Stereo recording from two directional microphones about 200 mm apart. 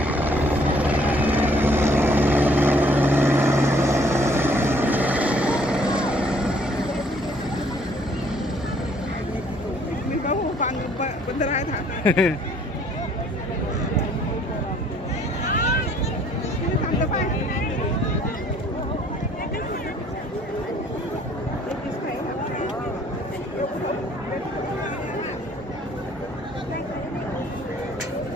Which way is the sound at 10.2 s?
40° left (ahead or behind).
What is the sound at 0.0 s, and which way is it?
Vehicle, 10° right (ahead or behind).